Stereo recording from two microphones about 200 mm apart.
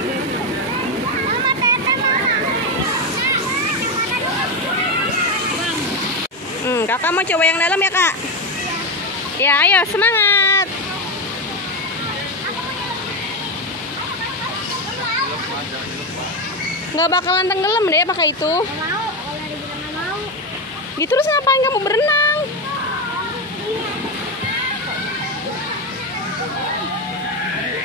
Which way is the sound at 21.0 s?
15° left (ahead or behind).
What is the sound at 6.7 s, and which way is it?
Speech, 10° left (ahead or behind).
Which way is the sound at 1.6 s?
20° right (ahead or behind).